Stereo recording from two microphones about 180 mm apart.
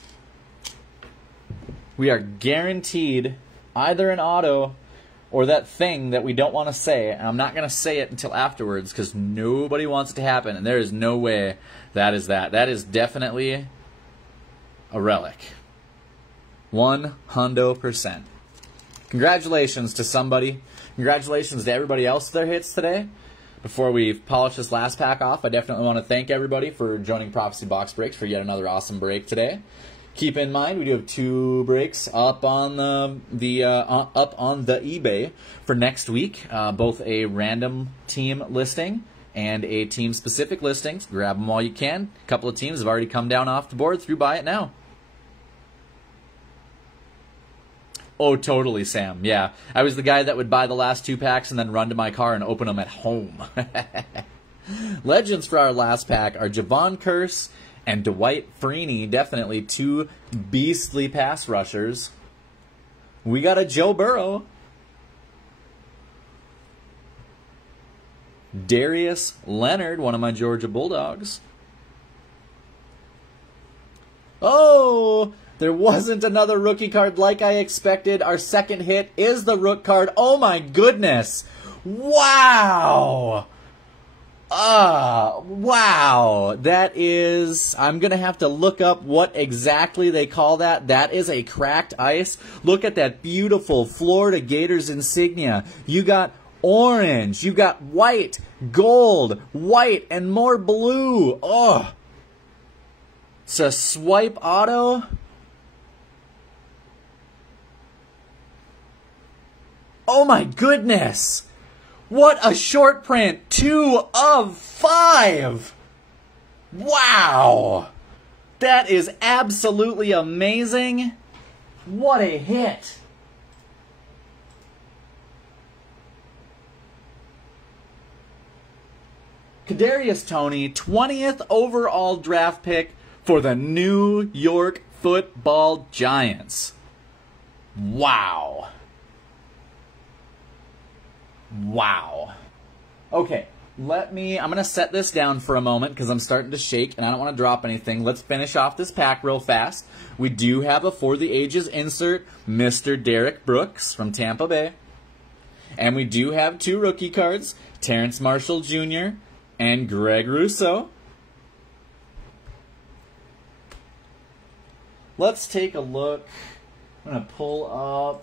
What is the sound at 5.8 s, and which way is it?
Speech, 5° left (ahead or behind).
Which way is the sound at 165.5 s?
Centre (ahead or behind).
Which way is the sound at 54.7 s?
25° left (ahead or behind).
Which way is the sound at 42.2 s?
10° left (ahead or behind).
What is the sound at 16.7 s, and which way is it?
Speech, 20° left (ahead or behind).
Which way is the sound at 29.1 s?
25° left (ahead or behind).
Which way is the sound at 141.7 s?
5° right (ahead or behind).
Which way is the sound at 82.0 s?
Centre (ahead or behind).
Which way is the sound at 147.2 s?
20° left (ahead or behind).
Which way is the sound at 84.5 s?
5° right (ahead or behind).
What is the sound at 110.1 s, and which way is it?
A woman's voice, 15° left (ahead or behind).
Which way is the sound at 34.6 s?
20° left (ahead or behind).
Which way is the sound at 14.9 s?
Centre (ahead or behind).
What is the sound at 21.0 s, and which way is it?
Speech, 15° left (ahead or behind).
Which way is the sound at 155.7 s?
20° left (ahead or behind).